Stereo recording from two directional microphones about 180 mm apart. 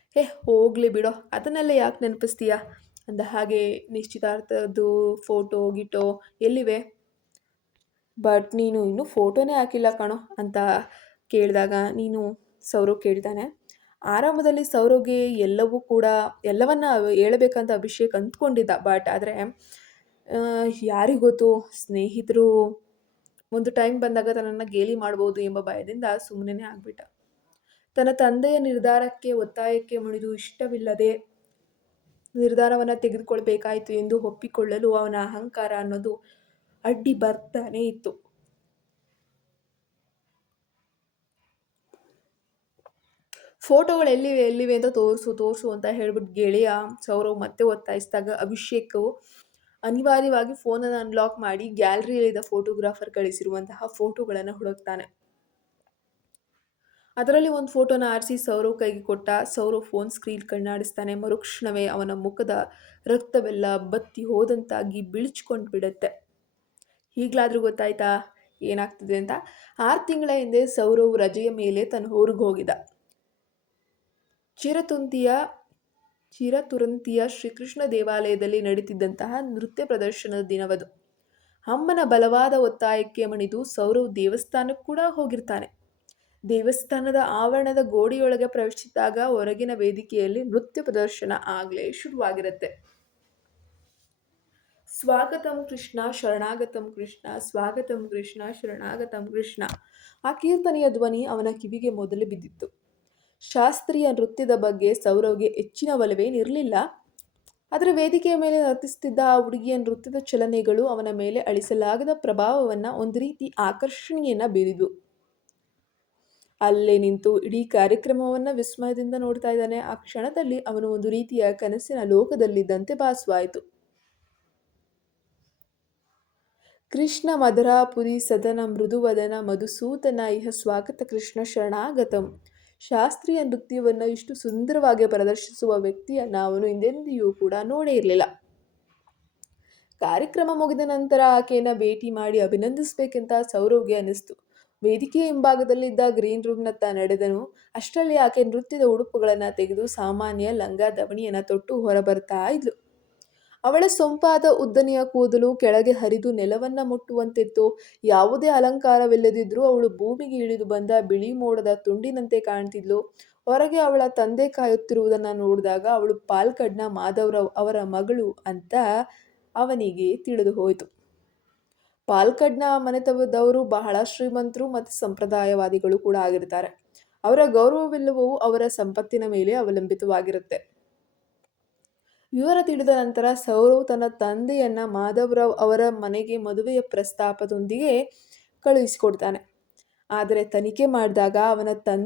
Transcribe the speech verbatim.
ಹೇ ಹೋಗಲಿ ಬಿಡೋ, ಅದನ್ನೆಲ್ಲ ಯಾಕೆ ನೆನಪಿಸ್ತೀಯ ಅಂದ ಹಾಗೆ ನಿಶ್ಚಿತಾರ್ಥದ್ದು ಫೋಟೋ ಗಿಟೋ ಎಲ್ಲಿವೆ? ಬಟ್ ನೀನು ಇನ್ನೂ ಫೋಟೋನೇ ಹಾಕಿಲ್ಲ ಕಣೋ ಅಂತ ಕೇಳಿದಾಗ ನೀನು ಸೌರವ್ ಕೇಳ್ತಾನೆ. ಆರಂಭದಲ್ಲಿ ಸೌರವ್ಗೆ ಎಲ್ಲವೂ ಕೂಡ ಎಲ್ಲವನ್ನ ಹೇಳಬೇಕಂತ ಅಭಿಷೇಕ್ ಅಂದ್ಕೊಂಡಿದ್ದ. ಬಟ್ ಆದರೆ ಯಾರಿಗೊತ್ತು, ಸ್ನೇಹಿತರು ಒಂದು ಟೈಮ್ ಬಂದಾಗ ತನ್ನನ್ನು ಗೇಲಿ ಮಾಡ್ಬೋದು ಎಂಬ ಭಯದಿಂದ ಸುಮ್ಮನೆ ಆಗ್ಬಿಟ್ಟ. ತನ್ನ ತಂದೆಯ ನಿರ್ಧಾರಕ್ಕೆ ಒತ್ತಾಯಕ್ಕೆ ಮಣಿದು ಇಷ್ಟವಿಲ್ಲದೆ ನಿರ್ಧಾರವನ್ನು ತೆಗೆದುಕೊಳ್ಬೇಕಾಯಿತು ಎಂದು ಒಪ್ಪಿಕೊಳ್ಳಲು ಅವನ ಅಹಂಕಾರ ಅನ್ನೋದು ಅಡ್ಡಿ ಬರ್ತಾನೆ ಇತ್ತು. ಫೋಟೋಗಳು ಎಲ್ಲಿವೆ ಎಲ್ಲಿವೆ ಅಂತ ತೋರಿಸು ತೋರಿಸು ಅಂತ ಹೇಳ್ಬಿಟ್ಟು ಗೆಳೆಯ ಸೌರವ್ ಮತ್ತೆ ಒತ್ತಾಯಿಸಿದಾಗ ಅಭಿಷೇಕ್ ಅನಿವಾರ್ಯವಾಗಿ ಫೋನನ್ನು ಅನ್ಲಾಕ್ ಮಾಡಿ ಗ್ಯಾಲರಿಯಲ್ಲಿದ್ದ ಫೋಟೋಗ್ರಾಫರ್ ಕಳಿಸಿರುವಂತಹ ಫೋಟೋಗಳನ್ನು ಹುಡುಕ್ತಾನೆ. ಅದರಲ್ಲಿ ಒಂದು ಫೋಟೋನ ಆರಿಸಿ ಸೌರವ್ ಕೈಗೆ ಕೊಟ್ಟ. Sourav phone screen ಕಣ್ಣಾಡಿಸ್ತಾನೆ. ಮರುಕ್ಷಣವೇ ಅವನ ಮುಖದ ರಕ್ತವೆಲ್ಲ ಬತ್ತಿ ಹೋದಂತಾಗಿ ಬಿಳಿಚ್ಕೊಂಡು ಬಿಡುತ್ತೆ. ಈಗಲಾದರೂ ಗೊತ್ತಾಯ್ತಾ ಏನಾಗ್ತದೆ ಅಂತ? ಆರು ತಿಂಗಳ ಹಿಂದೆ ಸೌರವ್ ರಜೆಯ ಮೇಲೆ ತನ್ನ ಊರಿಗೆ ಹೋಗಿದ್ದ. ಚಿರತುಂತಿಯ ಚಿರತುರಂತಿಯ ಶ್ರೀಕೃಷ್ಣ ದೇವಾಲಯದಲ್ಲಿ ನಡೀತಿದ್ದಂತಹ ನೃತ್ಯ ಪ್ರದರ್ಶನದ ದಿನವದು. ಅಮ್ಮನ ಬಲವಾದ ಒತ್ತಾಯಕ್ಕೆ ಮಣಿದು ಸೌರವ್ ದೇವಸ್ಥಾನಕ್ಕೆ ಕೂಡ ಹೋಗಿರ್ತಾನೆ. ದೇವಸ್ಥಾನದ ಆವರಣದ ಗೋಡೆಯೊಳಗೆ ಪ್ರವೇಶಿಸಿದಾಗ ಹೊರಗಿನ ವೇದಿಕೆಯಲ್ಲಿ ನೃತ್ಯ ಪ್ರದರ್ಶನ ಆಗಲೇ ಶುರುವಾಗಿರುತ್ತೆ. ಸ್ವಾಗತಂ ಕೃಷ್ಣ ಶರಣಾಗತಂ ಕೃಷ್ಣ, ಸ್ವಾಗತಂ ಕೃಷ್ಣ ಶರಣಾಗತಂ ಕೃಷ್ಣ. ಆ ಕೀರ್ತನೆಯ ಧ್ವನಿ ಅವನ ಕಿವಿಗೆ ಮೊದಲೇ ಬಿದ್ದಿತ್ತು. ಶಾಸ್ತ್ರೀಯ ನೃತ್ಯದ ಬಗ್ಗೆ ಸೌರವ್ಗೆ ಹೆಚ್ಚಿನ ಒಲವೇನಿರಲಿಲ್ಲ. ಆದರೆ ವೇದಿಕೆಯ ಮೇಲೆ ನರ್ತಿಸುತ್ತಿದ್ದ ಆ ಹುಡುಗಿಯ ನೃತ್ಯದ ಚಲನೆಗಳು ಅವನ ಮೇಲೆ ಅಳಿಸಲಾಗದ ಪ್ರಭಾವವನ್ನು ಒಂದು ರೀತಿ ಆಕರ್ಷಣೆಯನ್ನು ಬೀರಿದ್ವು. ಅಲ್ಲೇ ನಿಂತು ಇಡೀ ಕಾರ್ಯಕ್ರಮವನ್ನು ವಿಸ್ಮಯದಿಂದ ನೋಡ್ತಾ ಇದ್ದಾನೆ. ಆ ಕ್ಷಣದಲ್ಲಿ ಅವನು ಒಂದು ರೀತಿಯ ಕನಸಿನ ಲೋಕದಲ್ಲಿದ್ದಂತೆ ಭಾಸವಾಯಿತು. ಕೃಷ್ಣ ಮಧುರಾಪುರಿ ಸದನ ಮೃದುವದನ ಮಧುಸೂದನ ಇಹ ಸ್ವಾಗತ ಕೃಷ್ಣ ಶರಣಾಗತಂ. ಶಾಸ್ತ್ರೀಯ ನೃತ್ಯವನ್ನು ಇಷ್ಟು ಸುಂದರವಾಗಿ ಪ್ರದರ್ಶಿಸುವ ವ್ಯಕ್ತಿಯನ್ನು ಅವನು ಹಿಂದೆಂದಿಯೂ ಕೂಡ ನೋಡೇ ಇರಲಿಲ್ಲ. ಕಾರ್ಯಕ್ರಮ ಮುಗಿದ ನಂತರ ಆಕೆಯನ್ನು ಭೇಟಿ ಮಾಡಿ ಅಭಿನಂದಿಸಬೇಕೆಂತ ಸೌರವ್ಗೆ ಅನ್ನಿಸ್ತು. ವೇದಿಕೆಯ ಹಿಂಭಾಗದಲ್ಲಿದ್ದ ಗ್ರೀನ್ ರೂಮ್ನತ್ತ ನಡೆದನು. ಅಷ್ಟರಲ್ಲಿ ಆಕೆ ನೃತ್ಯದ ಉಡುಪುಗಳನ್ನು ತೆಗೆದು ಸಾಮಾನ್ಯ ಲಂಗ ಧವಣಿಯನ್ನು ತೊಟ್ಟು ಹೊರಬರ್ತಾ ಇದ್ಲು. ಅವಳ ಸೊಂಪಾದ ಉದ್ದನೆಯ ಕೂದಲು ಕೆಳಗೆ ಹರಿದು ನೆಲವನ್ನ ಮುಟ್ಟುವಂತಿತ್ತು. ಯಾವುದೇ ಅಲಂಕಾರವಿಲ್ಲದಿದ್ರೂ ಅವಳು ಭೂಮಿಗೆ ಇಳಿದು ಬಂದ ಬಿಳಿ ಮೋಡದ ತುಂಡಿನಂತೆ ಕಾಣ್ತಿದ್ಲು. ಹೊರಗೆ ಅವಳ ತಂದೆ ಕಾಯುತ್ತಿರುವುದನ್ನು ನೋಡಿದಾಗ ಅವಳು ಪಾಲ್ಕಡ್ನ ಮಾಧವರಾವ್ ಅವರ ಮಗಳು ಅಂತ ಅವನಿಗೆ ತಿಳಿದು ಹೋಯಿತು. ಪಾಲ್ಕಡ್ನ ಮನೆತವದವರು ಬಹಳ ಶ್ರೀಮಂತರು ಮತ್ತು ಸಂಪ್ರದಾಯವಾದಿಗಳು ಕೂಡ ಆಗಿರ್ತಾರೆ. ಅವರ ಗೌರವವೆಲ್ಲವೂ ಅವರ ಸಂಪತ್ತಿನ ಮೇಲೆ ಅವಲಂಬಿತವಾಗಿರುತ್ತೆ. ವಿವರ ತಿಳಿದ ನಂತರ ಸೌರವ್ ತನ್ನ ತಂದೆಯನ್ನ ಮಾಧವರಾವ್ ಅವರ ಮನೆಗೆ ಮದುವೆಯ ಪ್ರಸ್ತಾಪದೊಂದಿಗೆ ಕಳುಹಿಸಿಕೊಡ್ತಾನೆ. ಆದರೆ ತನಿಖೆ ಮಾಡಿದಾಗ ಅವನ ತಂದೆ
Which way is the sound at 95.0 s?
60° left (ahead or behind).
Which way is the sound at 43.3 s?
35° left (ahead or behind).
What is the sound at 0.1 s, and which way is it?
A woman's voice, 40° left (ahead or behind).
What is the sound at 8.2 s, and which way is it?
A woman's voice, 25° left (ahead or behind).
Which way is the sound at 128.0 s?
25° left (ahead or behind).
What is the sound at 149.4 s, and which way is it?
Speech, 30° left (ahead or behind).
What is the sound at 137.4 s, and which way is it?
Speech, 35° left (ahead or behind).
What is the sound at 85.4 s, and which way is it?
Speech, 40° left (ahead or behind).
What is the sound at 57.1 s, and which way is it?
A woman's voice, 45° left (ahead or behind).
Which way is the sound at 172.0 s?
30° left (ahead or behind).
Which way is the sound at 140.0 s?
30° left (ahead or behind).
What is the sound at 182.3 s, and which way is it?
Speech, 30° left (ahead or behind).